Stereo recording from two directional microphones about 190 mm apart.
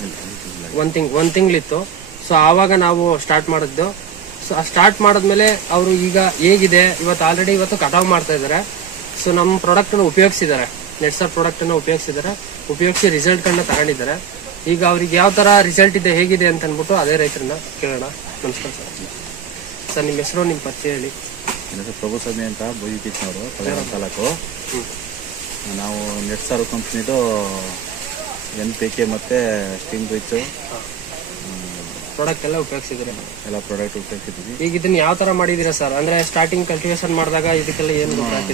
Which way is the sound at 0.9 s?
40° left (ahead or behind).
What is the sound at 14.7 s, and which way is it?
Speech, 40° left (ahead or behind).